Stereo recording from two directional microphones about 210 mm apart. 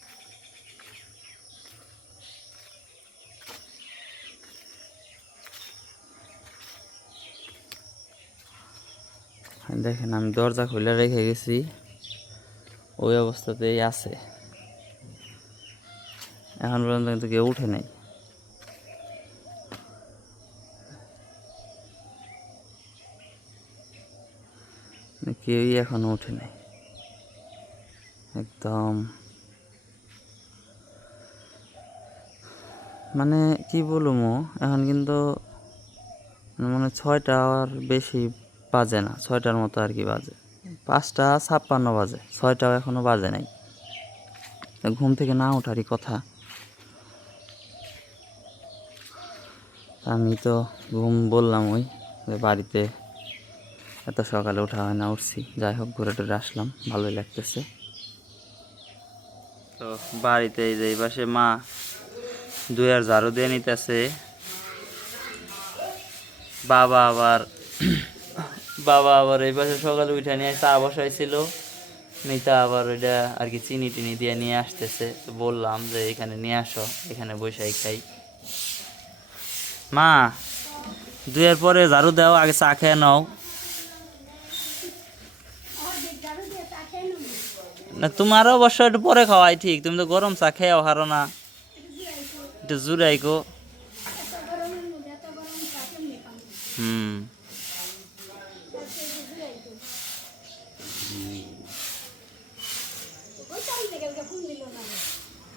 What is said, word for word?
দেখেন আমি দরজা খুলে রেখে গেছি, ওই অবস্থাতেই আছে, এখন পর্যন্ত কিন্তু কেউ উঠে নাই। কেউই এখনো উঠে নাই, একদম মানে কি বলবো, এখন কিন্তু মানে ছয়টা আর বেশি বাজে না, ছয়টার মতো আর কি বাজে, পাঁচটা ছাপ্পান্ন বাজে, ছয়টাও এখনো বাজে নাই। ঘুম থেকে না ওঠারই কথা, আমি তো ঘুম বললাম ওই বাড়িতে এত সকালে ওঠা হয় না, উঠছি। যাই হোক ঘুরে টুরে আসলাম, ভালোই লাগতেছে। তো বাড়িতে এই যে এই পাশে মা দুই আর ঝাড়ু দিয়ে নিতেছে, বাবা আবার বাবা আবার এই পাশে সকালে উঠে নিয়ে চা বসাইছিল, মিতা আবার ওইটা আর কি চিনি টিনি দিয়ে নিয়ে আসতেছে। তো বললাম যে এখানে নিয়ে আসো, এখানে বসাই খাই। মা দুইয়ের পরে ঝাড়ু দাও, আগে চা খেয়ে নাও। না তোমারও অবশ্য একটু পরে খাওয়াই ঠিক, তুমি তো গরম চা খেয়েও হারো না, একটু জুড়াইকো। হুম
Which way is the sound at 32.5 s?
15° left (ahead or behind).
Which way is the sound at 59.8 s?
Centre (ahead or behind).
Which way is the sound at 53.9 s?
10° left (ahead or behind).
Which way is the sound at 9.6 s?
10° left (ahead or behind).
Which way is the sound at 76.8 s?
5° right (ahead or behind).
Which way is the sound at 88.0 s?
Centre (ahead or behind).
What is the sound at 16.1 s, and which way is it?
Speech, 5° left (ahead or behind).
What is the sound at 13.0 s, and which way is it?
Speech, 25° left (ahead or behind).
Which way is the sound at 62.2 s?
10° left (ahead or behind).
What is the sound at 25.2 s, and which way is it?
Speech, 10° left (ahead or behind).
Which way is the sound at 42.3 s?
10° left (ahead or behind).